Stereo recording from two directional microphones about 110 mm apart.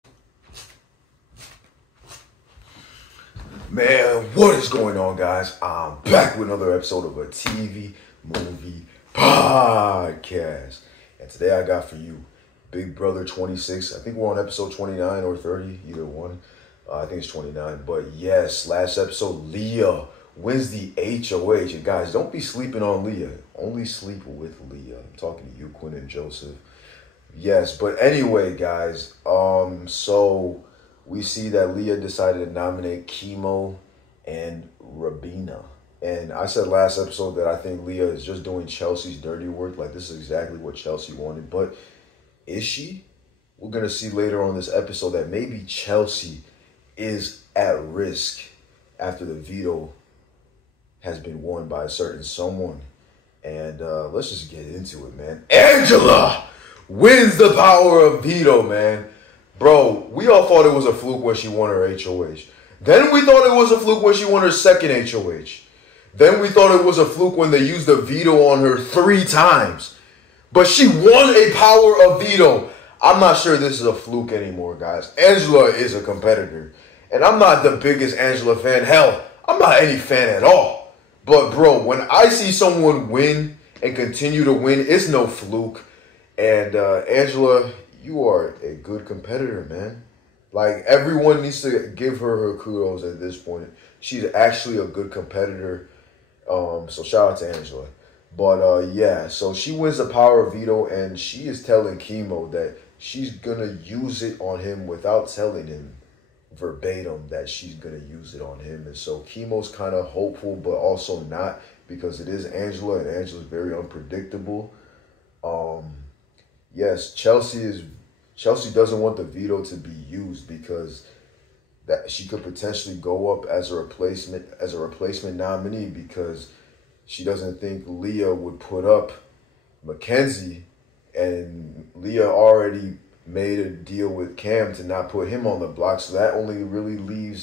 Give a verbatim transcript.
Man, what is going on, guys? I'm back with another episode of a T V movie podcast. And today I got for you Big Brother twenty-six. I think we're on episode twenty-nine or thirty, either one. Uh, I think it's twenty-nine. But yes, last episode, Leah wins the H O H. And guys, don't be sleeping on Leah. Only sleep with Leah. I'm talking to you, Quinn and Joseph. Yes, but anyway, guys, um, so we see that Leah decided to nominate Chemo and Rabina. And I said last episode that I think Leah is just doing Chelsea's dirty work. Like, this is exactly what Chelsea wanted. But is she? We're going to see later on this episode that maybe Chelsea is at risk after the veto has been won by a certain someone. And uh, let's just get into it, man. Angela wins the power of veto, man. Bro, we all thought it was a fluke when she won her H O H. Then we thought it was a fluke when she won her second H O H. Then we thought it was a fluke when they used the veto on her three times. But she won a power of veto. I'm not sure this is a fluke anymore, guys. Angela is a competitor. And I'm not the biggest Angela fan. Hell, I'm not any fan at all. But, bro, when I see someone win and continue to win, it's no fluke. And uh, Angela, you are a good competitor, man. Like, everyone needs to give her her kudos at this point. She's actually a good competitor. Um, so shout out to Angela. But, uh, yeah, so she wins the power of veto, and she is telling Chemo that she's going to use it on him without telling him verbatim that she's going to use it on him. And so Chemo's kind of hopeful, but also not, because it is Angela, and Angela's very unpredictable. Um... Yes, Chelsea is Chelsea doesn't want the veto to be used because that she could potentially go up as a replacement as a replacement nominee because she doesn't think Leah would put up Mackenzie, and Leah already made a deal with Cam to not put him on the block, so that only really leaves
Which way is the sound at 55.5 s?
15° left (ahead or behind).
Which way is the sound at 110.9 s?
15° left (ahead or behind).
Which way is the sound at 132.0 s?
15° left (ahead or behind).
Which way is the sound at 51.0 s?
15° left (ahead or behind).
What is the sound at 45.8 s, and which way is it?
Speech, 15° left (ahead or behind).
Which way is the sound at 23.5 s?
15° left (ahead or behind).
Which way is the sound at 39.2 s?
20° left (ahead or behind).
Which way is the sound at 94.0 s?
15° left (ahead or behind).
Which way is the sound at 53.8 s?
15° left (ahead or behind).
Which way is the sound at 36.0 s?
15° left (ahead or behind).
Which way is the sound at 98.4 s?
15° left (ahead or behind).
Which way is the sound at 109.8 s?
25° left (ahead or behind).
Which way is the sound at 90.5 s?
15° left (ahead or behind).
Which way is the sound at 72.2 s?
15° left (ahead or behind).